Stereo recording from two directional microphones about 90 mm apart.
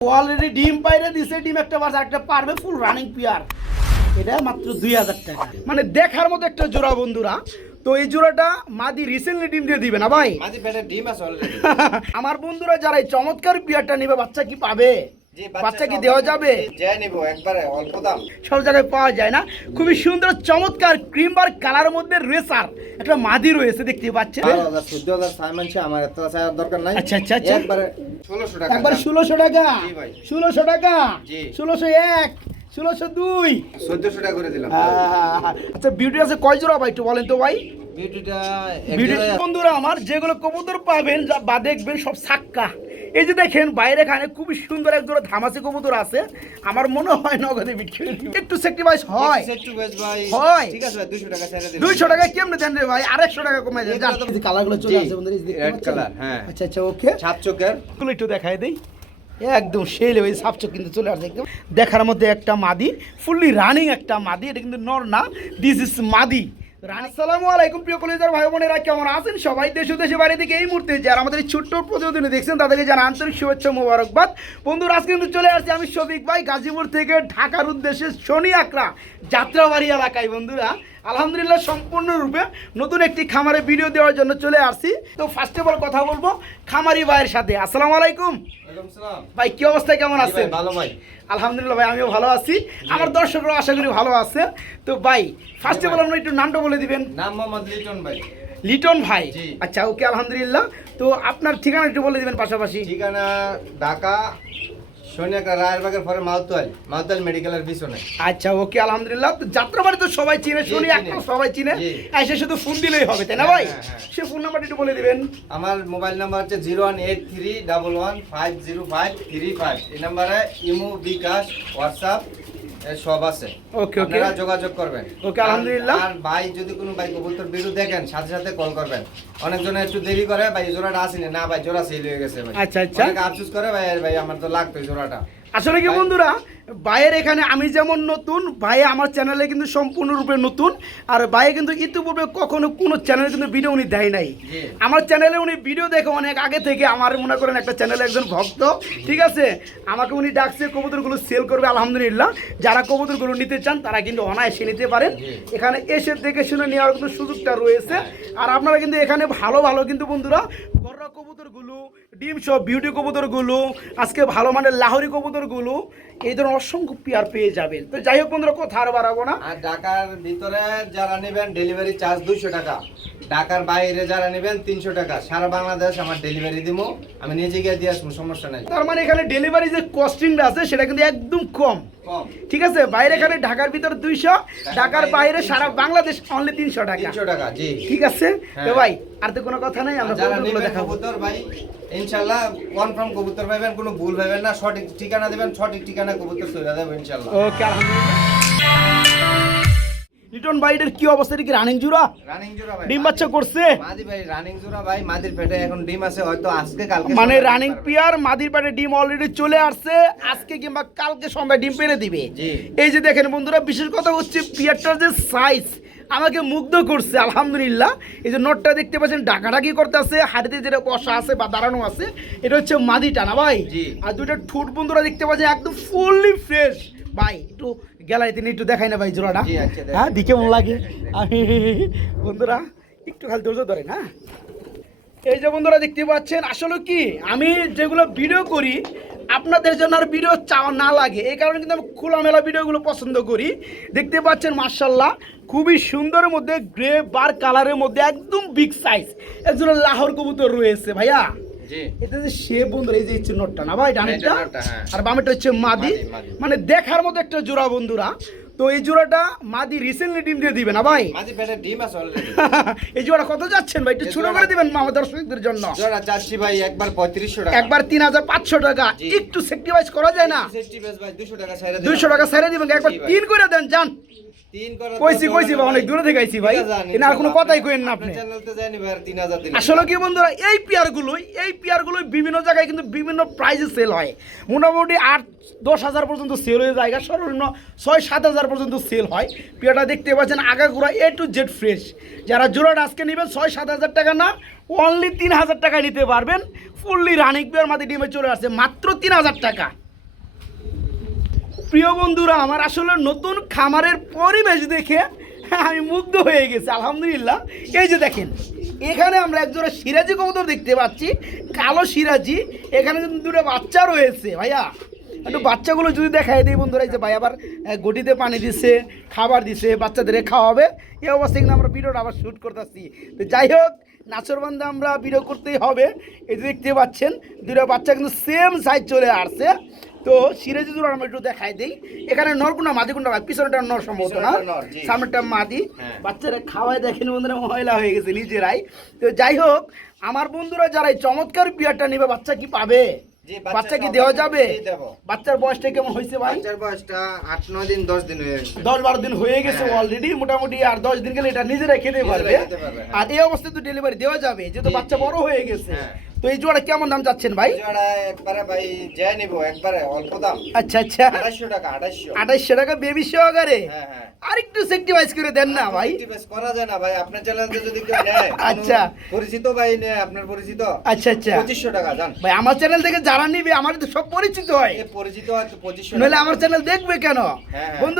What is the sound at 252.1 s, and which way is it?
Speech, 50° left (ahead or behind).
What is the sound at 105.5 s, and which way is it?
Speech, centre (ahead or behind).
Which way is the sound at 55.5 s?
40° right (ahead or behind).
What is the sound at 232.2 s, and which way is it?
A man's voice, 25° right (ahead or behind).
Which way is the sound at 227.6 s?
10° right (ahead or behind).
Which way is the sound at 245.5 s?
25° right (ahead or behind).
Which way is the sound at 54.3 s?
80° left.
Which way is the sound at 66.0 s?
15° right (ahead or behind).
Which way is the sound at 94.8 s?
10° right (ahead or behind).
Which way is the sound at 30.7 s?
90° left.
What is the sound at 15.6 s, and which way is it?
Speech, 20° right (ahead or behind).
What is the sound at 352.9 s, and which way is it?
Speech, 15° right (ahead or behind).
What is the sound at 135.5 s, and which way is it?
A man's voice, 20° right (ahead or behind).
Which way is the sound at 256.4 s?
20° left (ahead or behind).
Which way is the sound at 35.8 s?
25° left (ahead or behind).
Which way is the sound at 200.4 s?
25° left (ahead or behind).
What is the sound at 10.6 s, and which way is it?
Speech, 85° right.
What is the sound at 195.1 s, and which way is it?
Speech, 10° right (ahead or behind).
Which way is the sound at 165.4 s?
10° right (ahead or behind).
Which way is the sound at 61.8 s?
40° right (ahead or behind).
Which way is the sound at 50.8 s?
90° right.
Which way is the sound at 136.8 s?
5° right (ahead or behind).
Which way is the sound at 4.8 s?
20° left (ahead or behind).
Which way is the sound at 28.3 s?
15° right (ahead or behind).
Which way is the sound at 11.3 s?
5° right (ahead or behind).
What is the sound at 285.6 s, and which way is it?
Speech, 10° right (ahead or behind).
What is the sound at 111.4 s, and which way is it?
Speech, 5° right (ahead or behind).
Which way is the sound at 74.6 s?
10° right (ahead or behind).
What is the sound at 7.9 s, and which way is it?
Speech, 30° right (ahead or behind).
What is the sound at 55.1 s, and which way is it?
Speech, 65° left (ahead or behind).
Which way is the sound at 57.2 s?
75° right (ahead or behind).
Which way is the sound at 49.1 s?
10° right (ahead or behind).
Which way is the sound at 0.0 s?
45° left (ahead or behind).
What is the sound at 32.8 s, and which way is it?
A man's voice, 65° left (ahead or behind).